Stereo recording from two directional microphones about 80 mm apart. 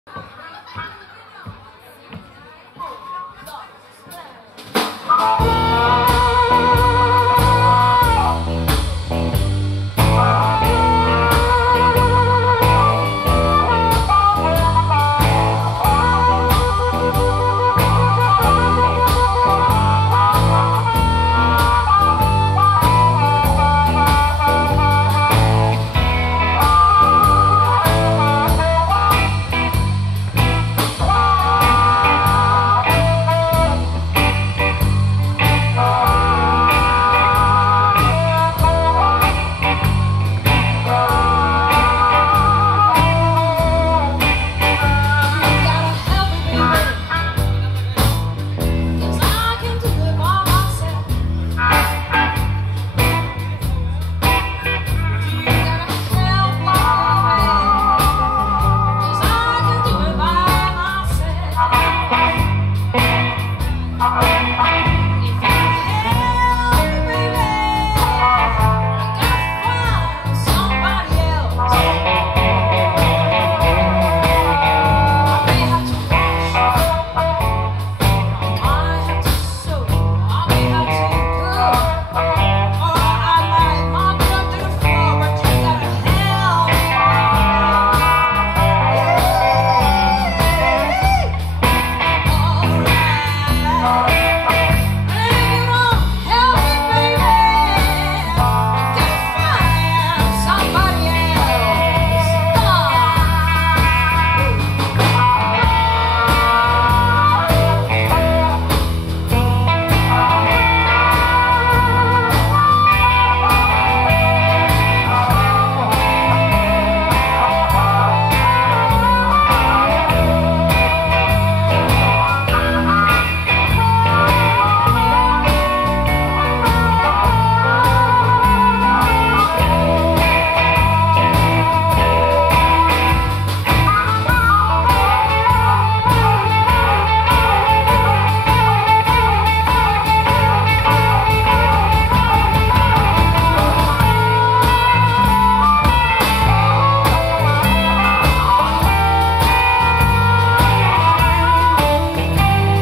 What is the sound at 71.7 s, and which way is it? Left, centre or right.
Music, right.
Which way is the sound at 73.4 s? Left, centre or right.
Right.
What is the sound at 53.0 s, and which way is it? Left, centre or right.
Music, right.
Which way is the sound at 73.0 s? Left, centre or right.
Right.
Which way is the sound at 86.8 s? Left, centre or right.
Right.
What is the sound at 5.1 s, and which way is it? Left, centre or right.
Music, left.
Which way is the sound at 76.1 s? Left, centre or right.
Right.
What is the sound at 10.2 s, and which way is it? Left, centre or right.
Music, left.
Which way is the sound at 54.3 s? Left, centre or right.
Right.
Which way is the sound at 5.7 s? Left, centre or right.
Left.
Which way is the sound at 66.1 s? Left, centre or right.
Centre.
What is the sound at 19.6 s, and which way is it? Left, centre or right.
Music, left.